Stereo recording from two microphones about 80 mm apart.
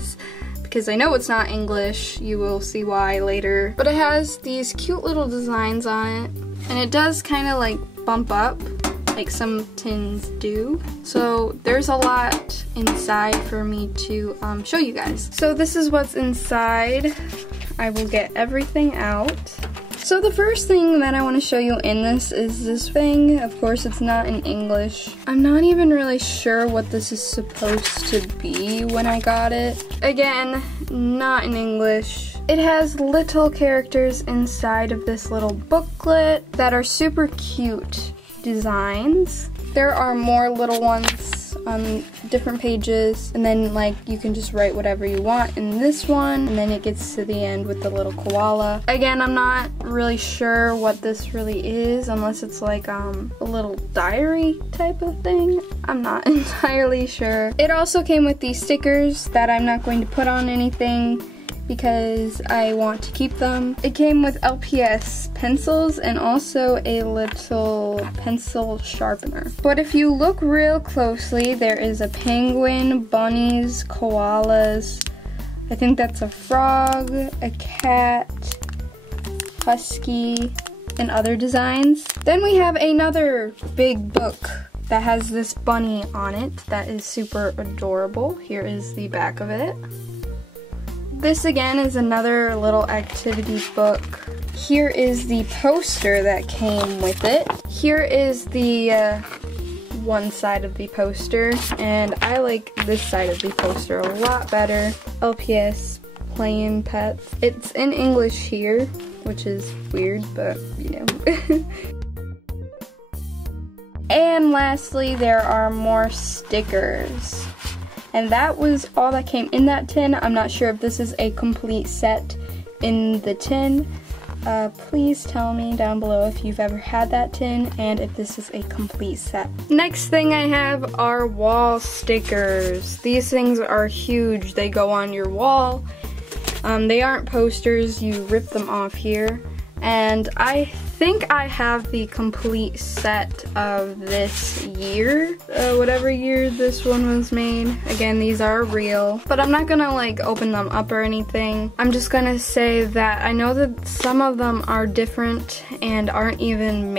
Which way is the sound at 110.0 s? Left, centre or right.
Right.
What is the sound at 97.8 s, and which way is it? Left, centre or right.
Speech, centre.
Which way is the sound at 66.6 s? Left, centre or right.
Left.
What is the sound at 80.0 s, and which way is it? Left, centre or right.
Speech, right.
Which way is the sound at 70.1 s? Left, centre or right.
Centre.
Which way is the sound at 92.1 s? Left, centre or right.
Right.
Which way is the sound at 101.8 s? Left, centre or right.
Right.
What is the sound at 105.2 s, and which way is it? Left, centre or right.
Speech, right.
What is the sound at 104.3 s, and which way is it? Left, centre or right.
Speech, right.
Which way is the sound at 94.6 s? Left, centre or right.
Centre.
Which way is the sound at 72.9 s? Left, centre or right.
Centre.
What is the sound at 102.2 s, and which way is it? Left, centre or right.
Speech, right.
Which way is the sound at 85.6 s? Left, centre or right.
Centre.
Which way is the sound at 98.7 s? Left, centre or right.
Centre.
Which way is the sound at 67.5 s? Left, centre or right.
Centre.